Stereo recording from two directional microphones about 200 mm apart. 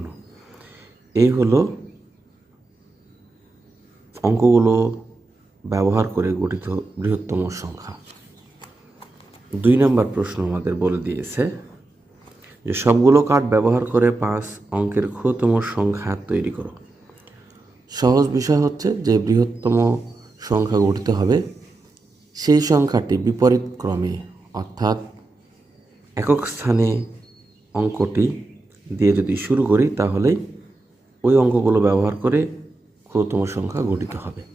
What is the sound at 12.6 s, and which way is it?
Speech, 10° right (ahead or behind).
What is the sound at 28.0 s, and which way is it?
A man's voice, 15° right (ahead or behind).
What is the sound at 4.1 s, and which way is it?
Speech, 15° right (ahead or behind).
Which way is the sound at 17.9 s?
20° right (ahead or behind).